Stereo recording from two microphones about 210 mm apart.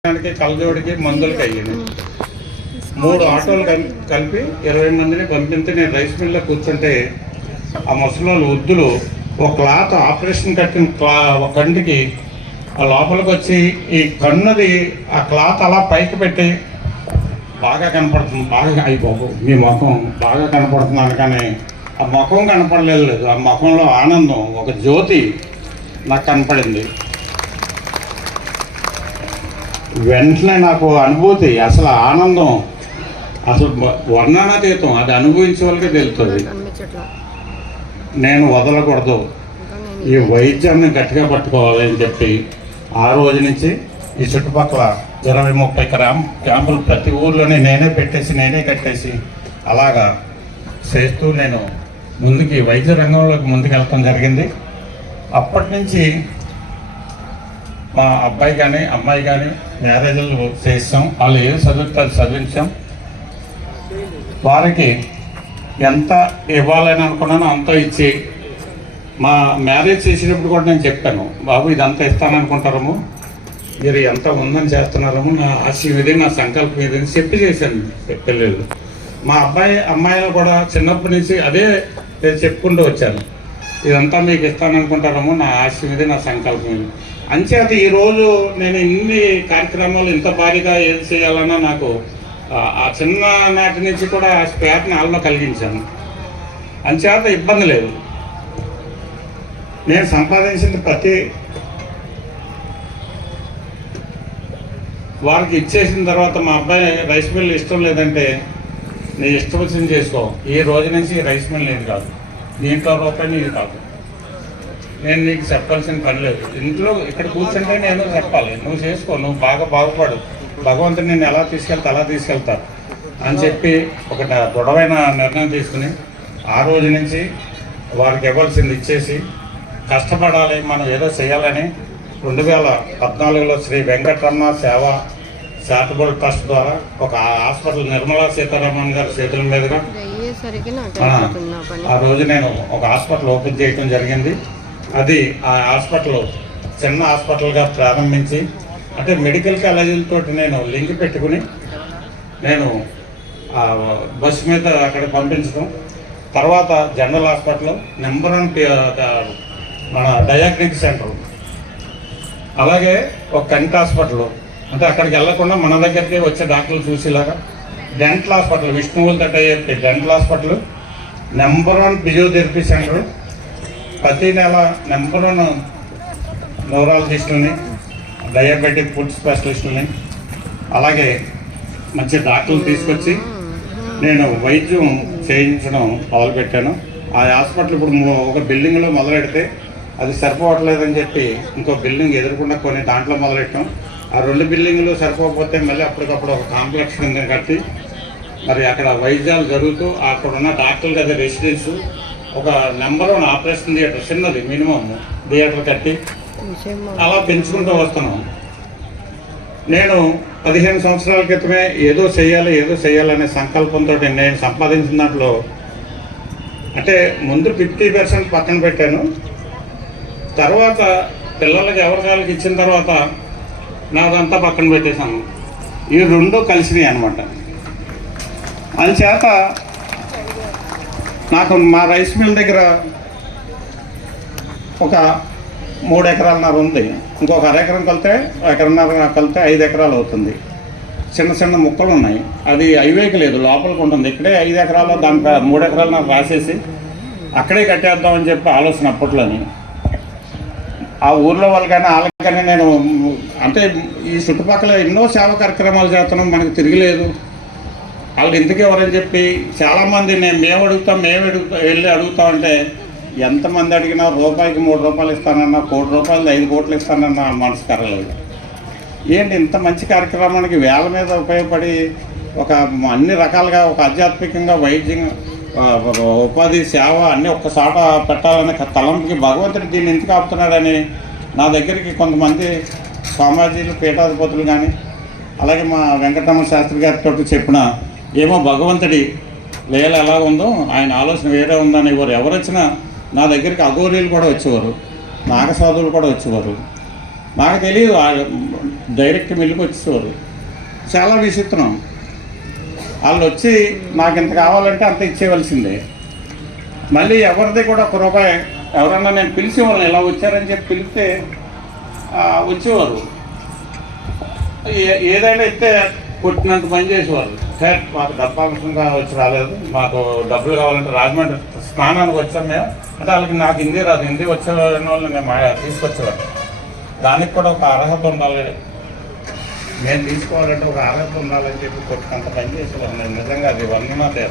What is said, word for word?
కలజోడికి మందులకి అయ్యింది. మూడు ఆటోలు కలిపి ఇరవై మందిని పంపితే నేను రైస్ మిల్లో కూర్చుంటే ఆ ముసలోళ్ళు వద్దులు ఒక క్లాత్ ఆపరేషన్ కట్టిన క్లా ఒక కంటికి ఆ లోపలికి వచ్చి ఈ కన్నుది ఆ క్లాత్ అలా పైకి పెట్టి బాగా కనపడుతుంది, బాగా అయిపోకు మీ ముఖం బాగా కనపడుతున్నాను, కానీ ఆ ముఖం కనపడలేదు. ఆ ముఖంలో ఆనందం, ఒక జ్యోతి నాకు కనపడింది. వెంటనే నాకు అనుభూతి, అసలు ఆనందం అసలు వర్ణనాతీతం, అది అనుభవించే వాళ్ళకే తెలుస్తుంది. నేను వదలకూడదు, ఈ వైద్యాన్ని గట్టిగా పట్టుకోవాలి అని చెప్పి ఆ రోజు నుంచి ఈ చుట్టుపక్కల ఇరవై ముప్పై క్యాంప్ క్యాంపులు ప్రతి ఊర్లోనే నేనే పెట్టేసి నేనే కట్టేసి అలాగా చేస్తూ నేను ముందుకి వైద్య రంగంలోకి ముందుకు వెళ్ళటం జరిగింది. అప్పటి నుంచి మా అబ్బాయి కానీ అమ్మాయి కానీ మ్యారేజ్లు చేస్తాం, వాళ్ళు ఏం చదువుతారు చదివించాం. వారికి ఎంత ఇవ్వాలని అనుకున్నానో అంత ఇచ్చి, మా మ్యారేజ్ చేసేటప్పుడు కూడా నేను చెప్పాను, బాబు ఇదంతా ఇస్తాననుకుంటారేమో, మీరు ఎంత ఉందని చేస్తున్నారేమో, నా ఆశయం ఇది, నా సంకల్పం ఇది అని చెప్పి చేశాను పెళ్ళిళ్ళు. మా అబ్బాయి అమ్మాయిలు కూడా చిన్నప్పటి నుంచి అదే నేను చెప్పుకుంటూ వచ్చాను, ఇదంతా మీకు ఇస్తాననుకుంటారేమో, నా ఆశయం ఇది, నా సంకల్పం ఇది. అంచేత ఈరోజు నేను ఇన్ని కార్యక్రమాలు ఇంత భారీగా ఏం చేయాలన్నా నాకు ఆ చిన్న నాటి నుంచి కూడా ఆ స్పేర్ నాలో కలిగించాను. అంచేత ఇబ్బంది లేదు. నేను సంపాదించింది ప్రతి వారికి ఇచ్చేసిన తర్వాత మా అబ్బాయి రైస్ మిల్ ఇష్టం లేదంటే నీ ఇష్టం వచ్చింది చేసుకో, ఈ రోజు నుంచి రైస్ మిల్ లేదు కాదు, దీంట్లో రూపాయలు ఇది కాదు, నేను నీకు చెప్పాల్సిన పని లేదు. ఇంట్లో ఇక్కడ కూర్చుంటే నేను చెప్పాలి, నువ్వు చేసుకో, నువ్వు బాగా బాగుపడు, భగవంతుడు నేను ఎలా తీసుకెళ్తా అలా తీసుకెళ్తా అని చెప్పి ఒక దృఢమైన నిర్ణయం తీసుకుని ఆ రోజు నుంచి వారికి ఇవ్వాల్సింది ఇచ్చేసి కష్టపడాలి, మనం ఏదో చేయాలని రెండు వేల పద్నాలుగులో శ్రీ వెంకటరమణ సేవ చారిటబుల్ ట్రస్ట్ ద్వారా ఒక హాస్పిటల్ నిర్మలా సీతారామన్ గారి చేతుల మీదుగా ఆ రోజు నేను ఒక హాస్పిటల్ ఓపెన్ చేయడం జరిగింది. అది ఆ హాస్పిటల్ చిన్న హాస్పిటల్గా ప్రారంభించి, అంటే మెడికల్ కాలేజీలతో నేను లింక్ పెట్టుకుని నేను బస్సు మీద అక్కడ పంపించడం, తర్వాత జనరల్ హాస్పిటల్, నెంబర్ వన్ మన డయాగ్నోస్టిక్ సెంటర్, అలాగే ఒక కంటి హాస్పిటల్, అంటే అక్కడికి వెళ్లకుండా మన దగ్గరికి వచ్చే డాక్టర్లు చూసేలాగా డెంటల్ హాస్పిటల్, విష్ణువుల దగ్గర dental hospital, number one physiotherapy centre, ప్రతి నెల నెంబర్ వన్ న్యూరాలజిస్టులని, డయాబెటిక్ ఫుడ్ స్పెషలిస్టులని, అలాగే మంచి డాక్టర్లు తీసుకొచ్చి నేను వైద్యం చేయించడం మొదలుపెట్టాను. ఆ హాస్పిటల్ ఇప్పుడు ఒక బిల్డింగ్లో మొదలెడితే అది సరిపోవట్లేదని చెప్పి ఇంకో బిల్డింగ్ ఎదుర్కొన్న కొన్ని దాంట్లో మొదలెట్టాం. ఆ రెండు బిల్డింగులు సరిపోకపోతే మళ్ళీ అప్పటికప్పుడు ఒక కాంప్లెక్స్ కింద కట్టి మరి అక్కడ వైద్యాలు జరుగుతూ అక్కడ ఉన్న డాక్టర్లు కదా రెసిడెన్స్ ఒక నెంబర్ వన్ ఆపరేషన్ థియేటర్, చిన్నది మినిమం థియేటర్ కట్టి అలా పెంచుకుంటూ వస్తున్నాం. నేను పదిహేను సంవత్సరాల క్రితమే ఏదో చెయ్యాలి ఏదో చెయ్యాలనే సంకల్పంతో నేను సంపాదించిన దాంట్లో అంటే ముందు ఫిఫ్టీ పర్సెంట్ పక్కన పెట్టాను. తర్వాత పిల్లలకి ఎవరికాలకి ఇచ్చిన తర్వాత నాదంతా పక్కన పెట్టేశాను. ఈ రెండు కలిసినాయి అనమాట. అందుచేత నాకు మా రైస్ మిల్ దగ్గర ఒక మూడు ఎకరాలన్నర ఉంది. ఇంకొక అర ఎకరం కలితే ఎకరన్నర కలితే ఐదు ఎకరాలు అవుతుంది. చిన్న చిన్న ముక్కలు ఉన్నాయి, అది హైవేకి లేదు, లోపలికి ఉంటుంది. ఇక్కడే ఐదు ఎకరాలు దాని మూడు ఎకరాలు నాకు రాసేసి అక్కడే కట్టేద్దామని చెప్పి ఆలోచన అప్పట్లోని. ఆ ఊర్లో వాళ్ళకైనా వాళ్ళకైనా నేను అంటే ఈ చుట్టుపక్కల ఎన్నో సేవా కార్యక్రమాలు చేస్తున్నాం, మనకు తిరగలేదు, వాళ్ళు ఎందుకు ఎవరని చెప్పి చాలామంది నేను మేము అడుగుతాం మేము అడుగుతా వెళ్ళి అడుగుతామంటే ఎంతమంది అడిగినా రూపాయికి మూడు రూపాయలు ఇస్తానన్నా కోటి రూపాయలు ఐదు కోట్లు ఇస్తానన్నా మనసు కరగలేదు. ఏంటి ఇంత మంచి కార్యక్రమానికి వేల మీద ఉపయోగపడి ఒక అన్ని రకాలుగా ఒక ఆధ్యాత్మికంగా వైద్యం ఉపాధి సేవ అన్నీ ఒక్కసాట పెట్టాలనే తలంపుకి భగవంతుడు దీన్ని ఎందుకు ఆపుతున్నాడని నా దగ్గరికి కొంతమంది స్వామీజీలు పీఠాధిపతులు కానీ అలాగే మా వెంకటరమణ శాస్త్రి గారితో చెప్పిన ఏమో భగవంతుడి లీల ఎలా ఉందో ఆయన ఆలోచన వేరే ఉందని వారు ఎవరు వచ్చినా నా దగ్గరికి అఘోరీలు కూడా వచ్చేవారు, నాగసాధువులు కూడా వచ్చేవారు. నాకు తెలియదు, డైరెక్ట్ మిల్లుకి వచ్చేవారు. చాలా విచిత్రం. వాళ్ళు వచ్చి నాకు ఎంత కావాలంటే అంత ఇచ్చేయవలసిందే. మళ్ళీ ఎవరిది కూడా ఒక రూపాయి ఎవరన్నా నేను పిలిచేవాళ్ళని ఇలా వచ్చారని చెప్పి పిలిస్తే వచ్చేవారు. ఏదైనా ఇస్తే కొట్టినంత పని చేసేవారు. సార్ మాకు డబ్బు అవసరంగా వచ్చి రాలేదు, మాకు డబ్బులు కావాలంటే రాజమండ్రి స్నానానికి వచ్చాం మేము అంటే వాళ్ళకి నాకు హిందీ రాదు, హిందీ వచ్చే వాళ్ళు మేము తీసుకొచ్చేవారు. దానికి కూడా ఒక అర్హత ఉండాలి, నేను తీసుకోవాలంటే ఒక అర్హత ఉండాలని చెప్పి కొట్టినంత పని చేసేవారు. నేను నిజంగా అది వర్ణన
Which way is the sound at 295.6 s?
35° left (ahead or behind).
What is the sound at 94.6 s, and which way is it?
A man's voice, 55° left (ahead or behind).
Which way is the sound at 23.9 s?
40° right (ahead or behind).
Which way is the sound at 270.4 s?
35° left (ahead or behind).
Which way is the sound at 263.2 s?
35° left (ahead or behind).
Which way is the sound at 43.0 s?
30° left (ahead or behind).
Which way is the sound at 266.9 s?
40° left (ahead or behind).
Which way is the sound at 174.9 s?
45° right (ahead or behind).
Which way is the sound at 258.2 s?
50° left (ahead or behind).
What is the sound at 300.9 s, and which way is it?
A man's voice, 55° left (ahead or behind).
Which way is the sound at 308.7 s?
25° right (ahead or behind).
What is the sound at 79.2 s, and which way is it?
A man's voice, 50° left (ahead or behind).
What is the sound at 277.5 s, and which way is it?
A man's voice, 25° left (ahead or behind).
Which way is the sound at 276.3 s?
50° left (ahead or behind).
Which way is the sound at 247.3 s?
45° right (ahead or behind).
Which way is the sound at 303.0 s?
40° left (ahead or behind).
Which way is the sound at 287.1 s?
30° left (ahead or behind).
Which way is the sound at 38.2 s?
55° left (ahead or behind).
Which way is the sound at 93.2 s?
40° left (ahead or behind).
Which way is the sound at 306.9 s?
45° right (ahead or behind).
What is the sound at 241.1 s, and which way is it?
A man's voice, 50° left (ahead or behind).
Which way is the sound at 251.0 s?
Centre (ahead or behind).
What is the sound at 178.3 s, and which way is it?
A man's voice, 35° right (ahead or behind).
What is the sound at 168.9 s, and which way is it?
A man's voice, 35° right (ahead or behind).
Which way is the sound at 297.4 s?
30° left (ahead or behind).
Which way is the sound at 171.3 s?
50° right (ahead or behind).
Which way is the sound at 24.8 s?
25° right (ahead or behind).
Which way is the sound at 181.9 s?
45° right (ahead or behind).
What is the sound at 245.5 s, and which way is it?
A man's voice, 20° right (ahead or behind).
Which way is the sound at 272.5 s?
40° left (ahead or behind).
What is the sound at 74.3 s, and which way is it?
A man's voice, 50° left (ahead or behind).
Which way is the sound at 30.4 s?
15° right (ahead or behind).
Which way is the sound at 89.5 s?
40° left (ahead or behind).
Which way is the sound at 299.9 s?
35° left (ahead or behind).